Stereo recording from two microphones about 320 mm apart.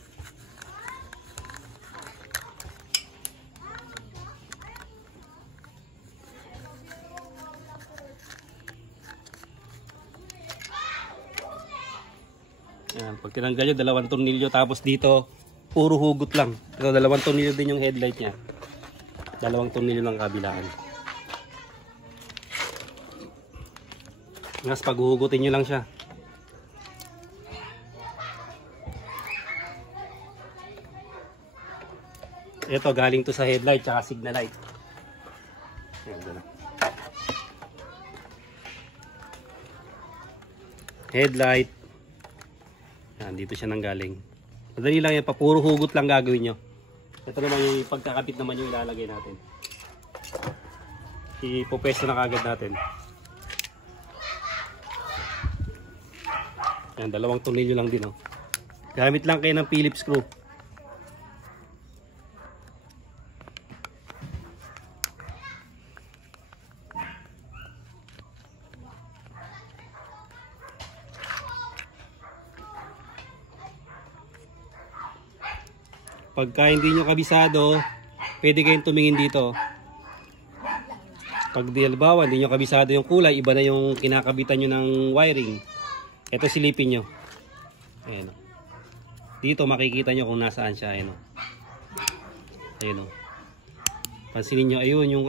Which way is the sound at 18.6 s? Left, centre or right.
Centre.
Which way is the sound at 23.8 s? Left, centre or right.
Centre.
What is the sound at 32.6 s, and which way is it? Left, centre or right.
Speech, centre.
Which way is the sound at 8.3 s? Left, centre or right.
Centre.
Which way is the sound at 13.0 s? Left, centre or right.
Centre.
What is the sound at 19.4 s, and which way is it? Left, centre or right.
A man's voice, centre.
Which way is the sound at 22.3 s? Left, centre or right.
Centre.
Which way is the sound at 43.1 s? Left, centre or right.
Centre.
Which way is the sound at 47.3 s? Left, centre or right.
Centre.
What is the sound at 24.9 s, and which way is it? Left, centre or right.
Speech, centre.